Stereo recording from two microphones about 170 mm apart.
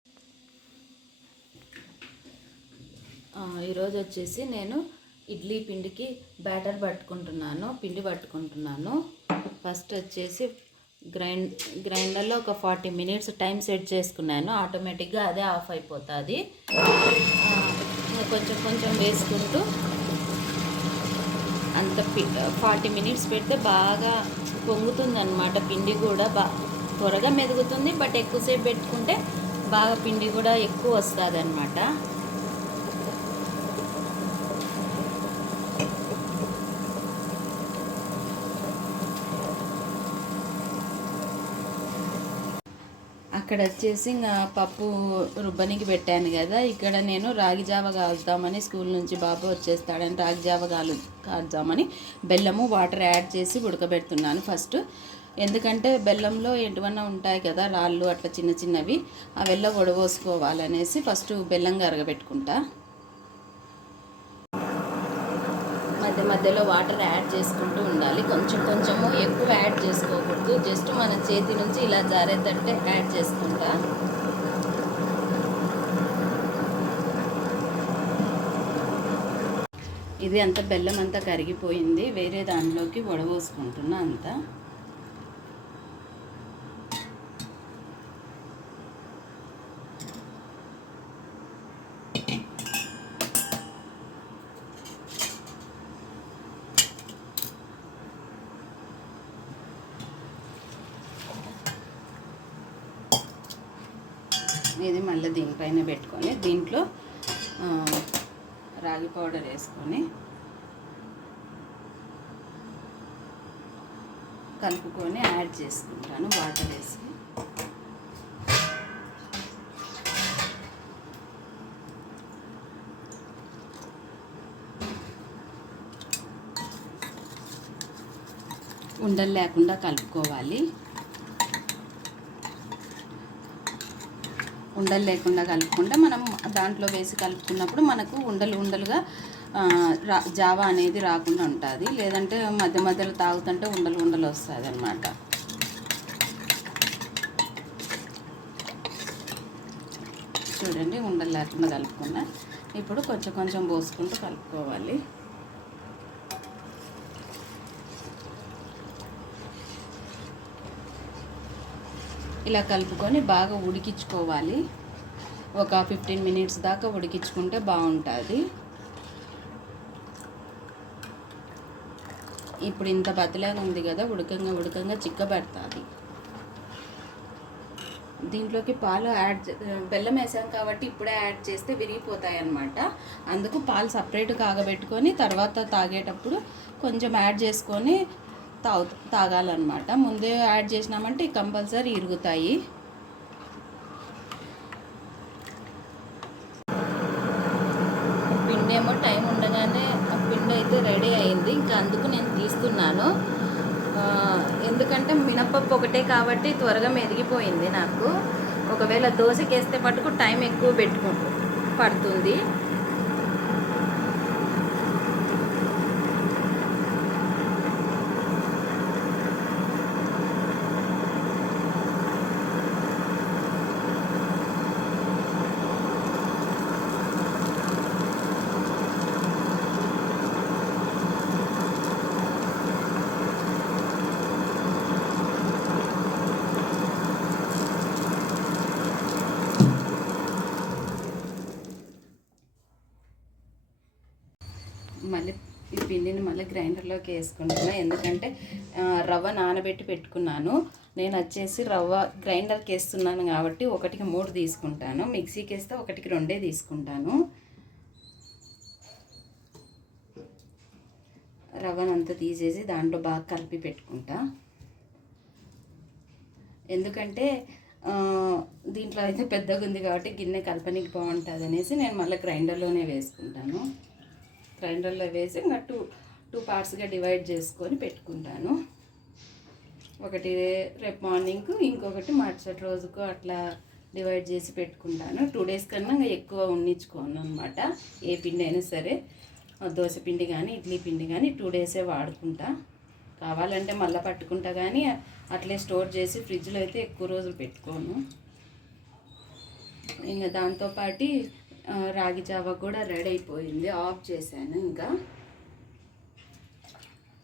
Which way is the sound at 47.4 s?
40° right (ahead or behind).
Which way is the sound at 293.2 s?
40° left (ahead or behind).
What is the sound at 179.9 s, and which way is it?
A woman's voice, 25° right (ahead or behind).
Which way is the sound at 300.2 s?
40° left (ahead or behind).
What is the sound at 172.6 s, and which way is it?
A woman's voice, 40° right (ahead or behind).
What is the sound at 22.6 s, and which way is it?
Speech, 40° right (ahead or behind).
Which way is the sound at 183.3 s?
45° right (ahead or behind).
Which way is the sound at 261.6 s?
50° left (ahead or behind).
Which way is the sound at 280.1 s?
45° left (ahead or behind).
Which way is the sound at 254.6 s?
55° left (ahead or behind).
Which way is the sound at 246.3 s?
50° left (ahead or behind).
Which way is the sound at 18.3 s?
40° right (ahead or behind).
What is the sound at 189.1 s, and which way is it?
A woman's voice, 40° right (ahead or behind).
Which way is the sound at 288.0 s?
45° left (ahead or behind).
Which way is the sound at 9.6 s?
45° right (ahead or behind).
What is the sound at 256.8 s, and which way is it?
A woman's voice, 40° left (ahead or behind).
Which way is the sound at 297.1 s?
45° left (ahead or behind).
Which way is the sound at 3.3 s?
30° right (ahead or behind).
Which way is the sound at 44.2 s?
50° right (ahead or behind).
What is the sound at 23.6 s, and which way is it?
Speech, 45° right (ahead or behind).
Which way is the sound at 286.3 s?
35° left (ahead or behind).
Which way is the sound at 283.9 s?
40° left (ahead or behind).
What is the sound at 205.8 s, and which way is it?
A woman's voice, centre (ahead or behind).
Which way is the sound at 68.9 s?
30° right (ahead or behind).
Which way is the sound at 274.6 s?
35° left (ahead or behind).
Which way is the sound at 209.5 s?
Centre (ahead or behind).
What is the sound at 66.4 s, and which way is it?
A woman's voice, 30° right (ahead or behind).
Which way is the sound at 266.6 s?
50° left (ahead or behind).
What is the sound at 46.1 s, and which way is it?
Speech, 40° right (ahead or behind).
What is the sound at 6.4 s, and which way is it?
Speech, 25° right (ahead or behind).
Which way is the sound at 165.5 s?
40° right (ahead or behind).